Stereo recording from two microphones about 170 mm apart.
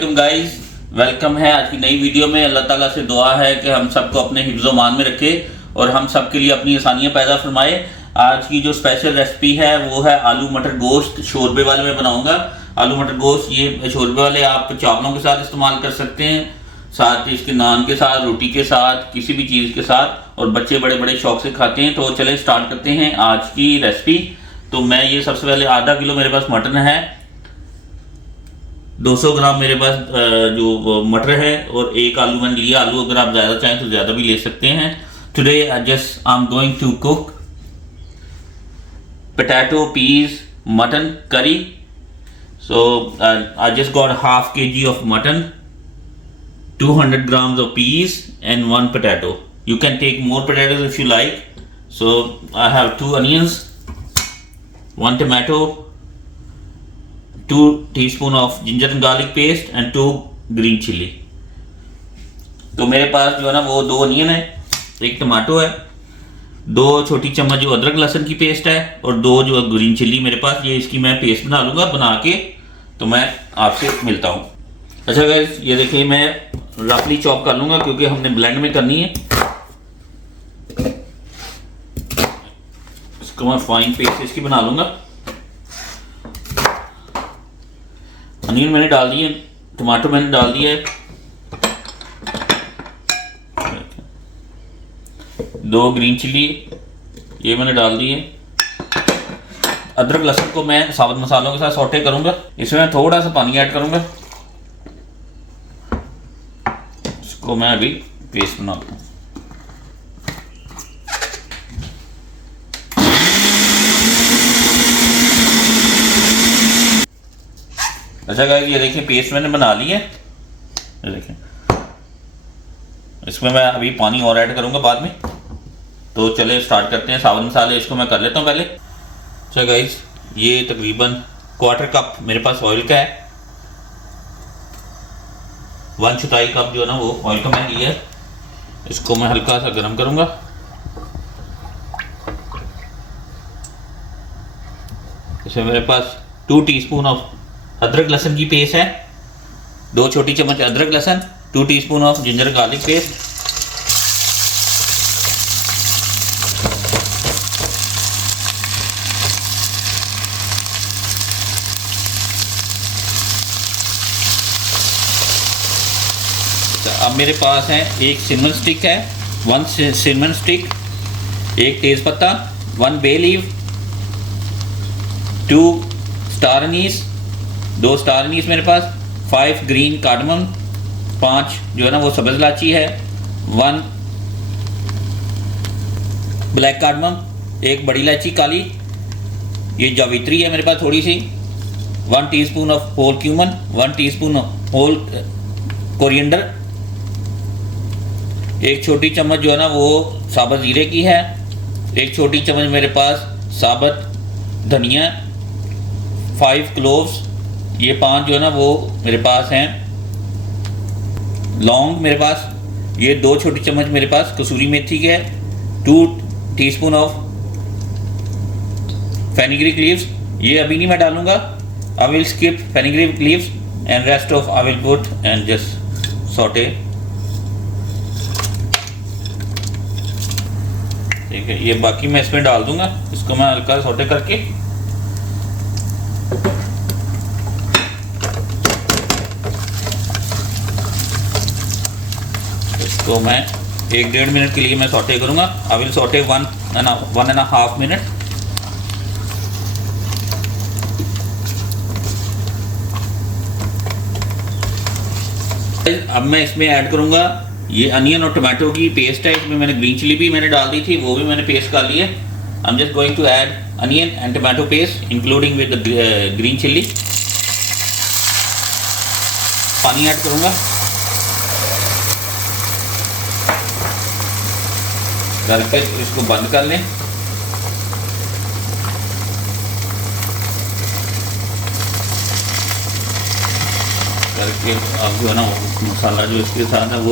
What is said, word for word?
तुम guys welcome है आज की नई वीडियो में। अल्लाह ताला से दुआ है कि हम सबको अपने हिफ्ज़ो मान में रखे और हम सब के लिए अपनी आसानियाँ पैदा फरमाए। आज की जो स्पेशल रेसिपी है वो है आलू मटर गोश्त शोरबे वाले में बनाऊंगा। आलू मटर गोश्त ये शोरबे वाले आप चावलों के साथ इस्तेमाल कर सकते हैं, साथ ही इसके नान के साथ, रोटी के साथ, किसी भी चीज़ के साथ, और बच्चे बड़े बड़े शौक से खाते हैं। तो चलें स्टार्ट करते हैं आज की रेसिपी। तो मैं ये सबसे पहले आधा किलो मेरे पास मटन है, दो सौ ग्राम मेरे पास जो मटर है, और एक आलू मैंने लिया। आलू अगर आप ज़्यादा चाहें तो ज़्यादा भी ले सकते हैं। Today just I am going to cook potato peas mutton curry. So uh, I just got half kg of mutton, two hundred grams of peas and one potato. You can take more potatoes if you like. So I have two onions, one tomato, two teaspoon of ginger and garlic paste and two green chili. तो मेरे पास जो है ना वो दो onion है, एक tomato है, दो छोटी चम्मच जो अदरक लहसुन की पेस्ट है, और दो जो ग्रीन चिल्ली मेरे पास। ये इसकी मैं पेस्ट बना लूँगा, बना के तो मैं आपसे मिलता हूँ। अच्छा गाइस, ये देखिए मैं रफली चॉप कर लूँगा क्योंकि हमने ब्लेंड में करनी है। इसको मैं फाइन पेस्ट इसकी बना लूँगा। अनियन मैंने डाल दिए, टमाटो मैंने डाल दिया है, दो ग्रीन चिल्ली ये मैंने डाल दी है। अदरक लहसुन को मैं साबुत मसालों के साथ सौटे करूंगा। इसमें मैं थोड़ा सा पानी ऐड करूंगा। इसको मैं अभी पेस्ट बना लूँगा। अच्छा गाइस, ये देखिए पेस्ट मैंने बना ली है। ये देखिए इसमें मैं अभी पानी और ऐड करूंगा बाद में। तो चले स्टार्ट करते हैं। साबुत मसाले इसको मैं कर लेता हूँ पहले। अच्छा गाइस, ये तकरीबन क्वार्टर कप मेरे पास ऑयल का है। वन चौथाई कप जो है ना वो ऑयल का मैंने लिया है। इसको मैं हल्का सा गर्म करूँगा। इसमें मेरे पास टू टीस्पून ऑफ अदरक लहसुन की पेस्ट है, दो छोटी चम्मच अदरक लहसुन, two teaspoon of ginger garlic paste, अब मेरे पास है एक सिनेमन स्टिक है, वन सिनेमन स्टिक, एक तेज पत्ता, one bay leave, to star Anees, दो स्टार अनीस मेरे पास, फाइव ग्रीन कार्डमम, पांच जो है ना वो सब्ज़ इलायची है, वन ब्लैक कार्डमम, एक बड़ी इलायची काली, ये जावित्री है मेरे पास थोड़ी सी, one teaspoon of whole cumin, one teaspoon of whole coriander, एक छोटी चम्मच जो है ना वो साबुत जीरे की है, एक छोटी चम्मच मेरे पास साबुत धनिया, फाइव क्लोव्स, ये पांच जो है ना वो मेरे पास हैं लौंग मेरे पास, ये दो छोटी चम्मच मेरे पास कसूरी मेथी के है, two teaspoon of fenugreek leaves, ये अभी नहीं मैं डालूंगा। I will skip fenugreek leaves and rest of I will put and just saute. ठीक है, ये बाकी मैं इसमें डाल दूंगा। इसको मैं हल्का सौटे करके इसको मैं एक डेढ़ मिनट के लिए मैं सौटे करूंगा। I will sauté one and one and half minute. अब मैं इसमें ऐड करूंगा ये अनियन और टमाटो की पेस्ट है। इसमें मैंने ग्रीन चिली भी मैंने डाल दी थी, वो भी मैंने पेस्ट कर ली है। I am just going to add onion and tomato paste including with the green chilli. पानी ऐड करूँगा, करके इसको बंद कर लें। करके अब जो है ना मसाला जो इसके साथ है वो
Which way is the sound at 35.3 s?
45° left (ahead or behind).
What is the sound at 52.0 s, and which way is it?
Speech, 35° left (ahead or behind).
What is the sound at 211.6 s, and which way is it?
Speech, 75° left (ahead or behind).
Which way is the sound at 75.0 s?
30° left (ahead or behind).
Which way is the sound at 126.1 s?
20° left (ahead or behind).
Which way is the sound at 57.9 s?
30° left (ahead or behind).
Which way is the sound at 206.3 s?
60° left (ahead or behind).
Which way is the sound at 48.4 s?
40° left (ahead or behind).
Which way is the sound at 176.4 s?
60° left (ahead or behind).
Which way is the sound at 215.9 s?
65° left (ahead or behind).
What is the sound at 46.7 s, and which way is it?
Speech, 70° left (ahead or behind).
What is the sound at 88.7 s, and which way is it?
Speech, 30° left (ahead or behind).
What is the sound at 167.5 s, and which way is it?
Speech, 70° left (ahead or behind).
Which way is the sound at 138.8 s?
50° left (ahead or behind).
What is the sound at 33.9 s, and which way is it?
Mantra, 40° left (ahead or behind).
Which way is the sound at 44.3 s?
55° left (ahead or behind).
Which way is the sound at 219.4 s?
75° left (ahead or behind).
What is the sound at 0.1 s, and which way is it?
A man's voice, 5° left (ahead or behind).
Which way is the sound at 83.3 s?
25° left (ahead or behind).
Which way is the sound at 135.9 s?
55° left (ahead or behind).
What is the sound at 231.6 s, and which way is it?
Speech, 60° left (ahead or behind).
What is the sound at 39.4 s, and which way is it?
Speech, 5° left (ahead or behind).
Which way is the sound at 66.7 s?
25° left (ahead or behind).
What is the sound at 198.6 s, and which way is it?
Speech, 65° left (ahead or behind).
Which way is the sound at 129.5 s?
55° left (ahead or behind).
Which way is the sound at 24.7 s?
Centre (ahead or behind).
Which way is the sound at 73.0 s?
20° left (ahead or behind).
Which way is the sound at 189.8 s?
65° left (ahead or behind).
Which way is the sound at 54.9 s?
30° left (ahead or behind).